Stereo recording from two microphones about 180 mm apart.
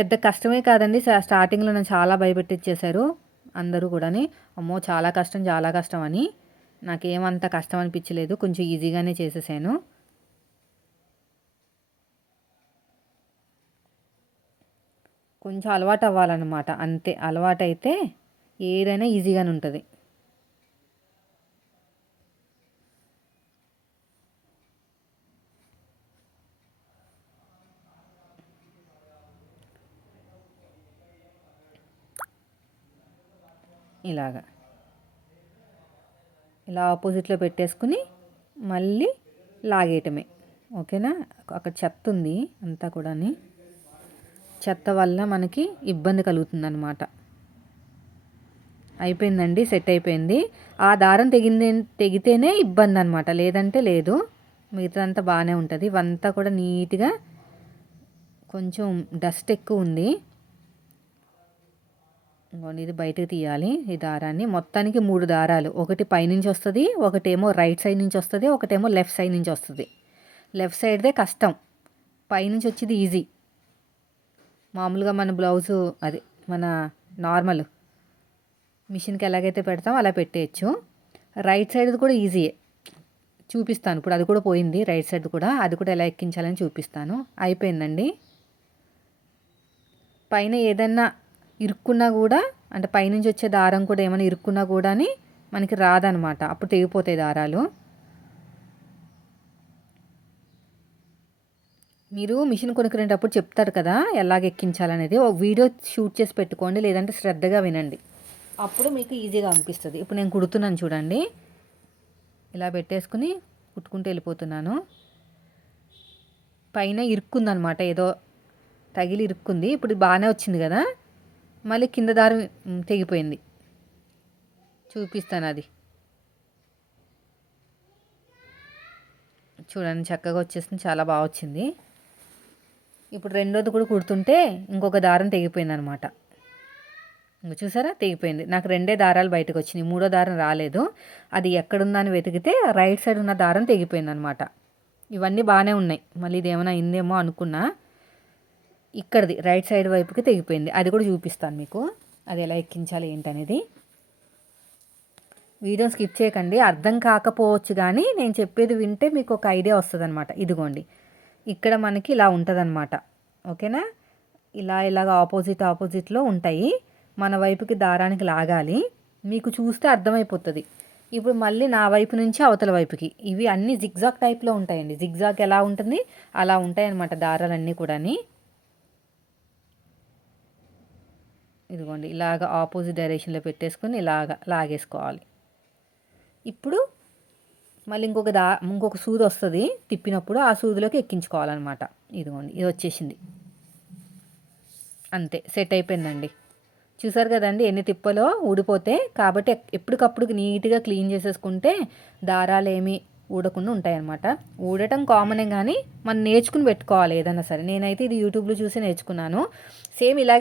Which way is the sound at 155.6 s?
15° right (ahead or behind).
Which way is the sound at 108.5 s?
35° right (ahead or behind).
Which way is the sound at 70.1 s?
10° right (ahead or behind).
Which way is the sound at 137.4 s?
5° right (ahead or behind).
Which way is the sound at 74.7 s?
5° right (ahead or behind).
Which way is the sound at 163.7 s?
10° right (ahead or behind).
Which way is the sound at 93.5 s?
5° right (ahead or behind).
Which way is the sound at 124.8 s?
Centre (ahead or behind).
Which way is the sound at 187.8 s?
15° right (ahead or behind).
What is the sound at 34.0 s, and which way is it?
Speech, 10° right (ahead or behind).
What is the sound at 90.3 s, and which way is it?
A woman's voice, 5° right (ahead or behind).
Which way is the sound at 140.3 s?
5° right (ahead or behind).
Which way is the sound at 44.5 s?
5° right (ahead or behind).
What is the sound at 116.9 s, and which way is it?
Speech, 5° right (ahead or behind).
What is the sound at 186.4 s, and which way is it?
A woman's voice, 10° right (ahead or behind).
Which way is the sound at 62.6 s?
10° right (ahead or behind).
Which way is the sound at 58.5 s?
5° right (ahead or behind).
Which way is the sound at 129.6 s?
Centre (ahead or behind).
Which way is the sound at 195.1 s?
5° right (ahead or behind).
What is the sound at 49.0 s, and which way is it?
A woman's voice, 10° right (ahead or behind).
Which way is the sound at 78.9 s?
5° right (ahead or behind).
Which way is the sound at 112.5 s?
10° right (ahead or behind).